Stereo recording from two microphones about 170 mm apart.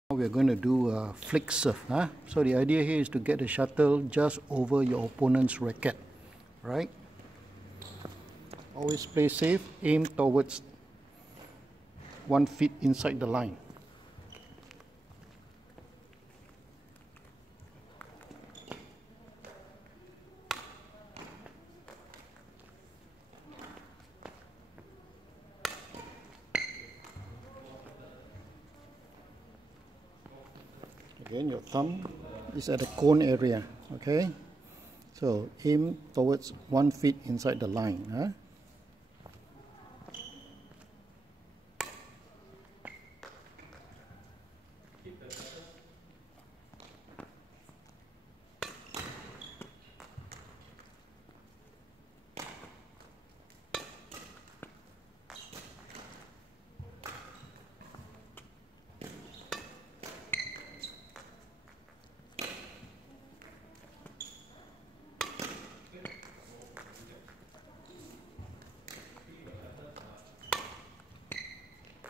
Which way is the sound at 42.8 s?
10° right (ahead or behind).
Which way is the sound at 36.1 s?
20° right (ahead or behind).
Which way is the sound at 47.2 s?
5° left (ahead or behind).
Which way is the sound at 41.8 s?
5° right (ahead or behind).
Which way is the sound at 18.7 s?
5° right (ahead or behind).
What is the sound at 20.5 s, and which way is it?
Chop, centre (ahead or behind).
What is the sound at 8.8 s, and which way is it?
Speech, 20° right (ahead or behind).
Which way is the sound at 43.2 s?
Centre (ahead or behind).